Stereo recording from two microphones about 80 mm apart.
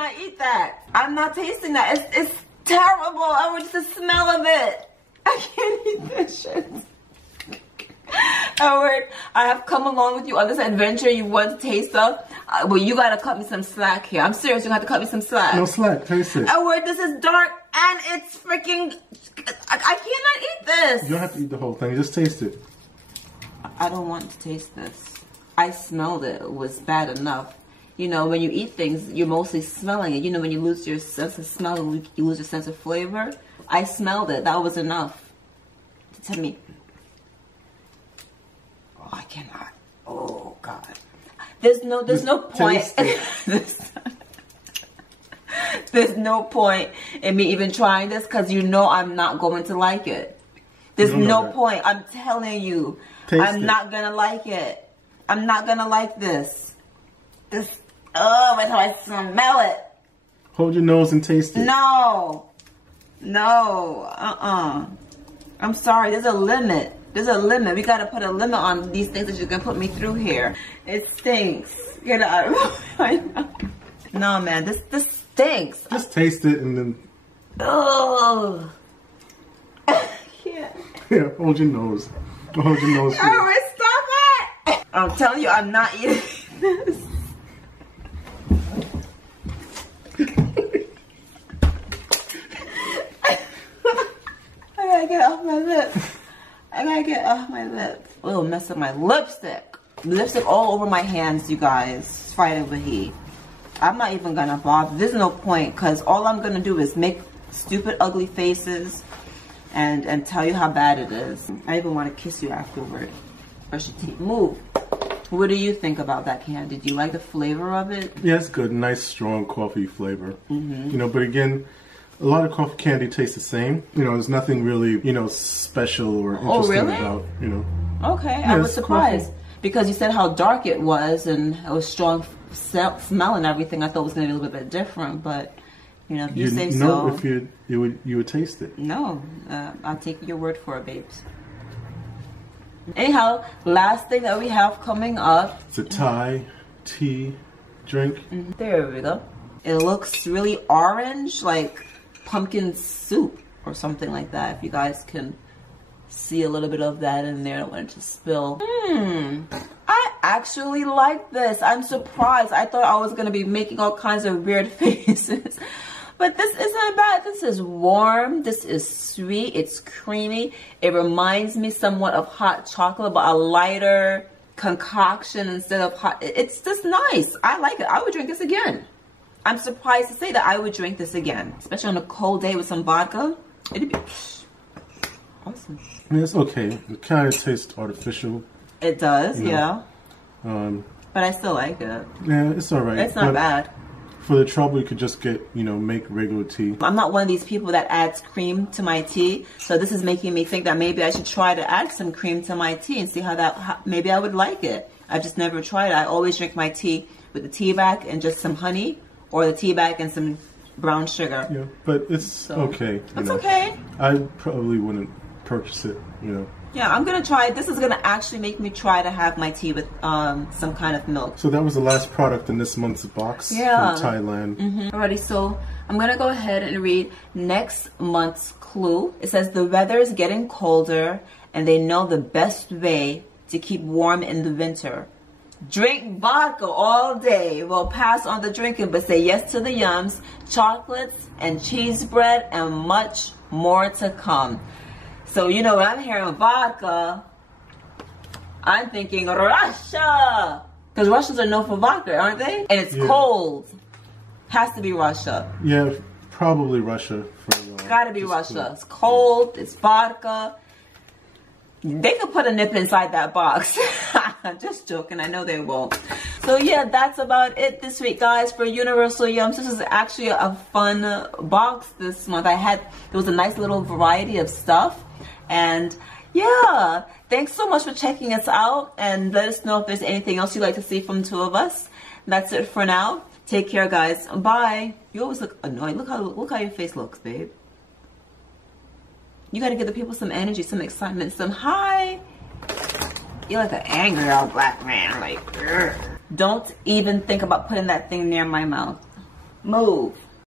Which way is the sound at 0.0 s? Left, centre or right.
Centre.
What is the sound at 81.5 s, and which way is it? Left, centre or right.
Speech, centre.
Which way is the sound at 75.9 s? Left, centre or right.
Centre.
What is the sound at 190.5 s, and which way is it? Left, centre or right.
Speech, centre.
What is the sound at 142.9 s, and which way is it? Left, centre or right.
Speech, centre.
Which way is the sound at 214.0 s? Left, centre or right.
Centre.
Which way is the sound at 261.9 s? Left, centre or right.
Centre.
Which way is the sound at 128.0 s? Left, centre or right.
Centre.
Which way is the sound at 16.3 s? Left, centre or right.
Centre.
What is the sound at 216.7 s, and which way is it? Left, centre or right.
A woman's voice, centre.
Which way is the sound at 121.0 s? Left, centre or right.
Right.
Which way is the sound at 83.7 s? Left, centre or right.
Centre.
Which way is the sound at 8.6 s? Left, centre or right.
Centre.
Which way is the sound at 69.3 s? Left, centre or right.
Centre.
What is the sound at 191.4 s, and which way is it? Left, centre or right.
Speech, centre.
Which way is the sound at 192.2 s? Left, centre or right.
Centre.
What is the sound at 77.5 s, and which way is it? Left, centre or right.
A woman's voice, centre.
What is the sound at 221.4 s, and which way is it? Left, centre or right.
Speech, centre.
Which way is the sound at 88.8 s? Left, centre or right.
Left.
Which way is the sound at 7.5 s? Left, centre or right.
Centre.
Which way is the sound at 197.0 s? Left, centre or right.
Centre.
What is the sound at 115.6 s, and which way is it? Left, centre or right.
A woman's voice, centre.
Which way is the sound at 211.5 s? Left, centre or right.
Centre.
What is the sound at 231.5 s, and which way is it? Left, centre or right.
A woman's voice, centre.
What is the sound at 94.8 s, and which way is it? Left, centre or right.
A woman's voice, left.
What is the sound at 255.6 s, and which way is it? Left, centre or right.
Speech, right.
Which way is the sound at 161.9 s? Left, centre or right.
Centre.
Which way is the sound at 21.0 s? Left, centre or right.
Right.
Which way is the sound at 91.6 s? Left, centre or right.
Right.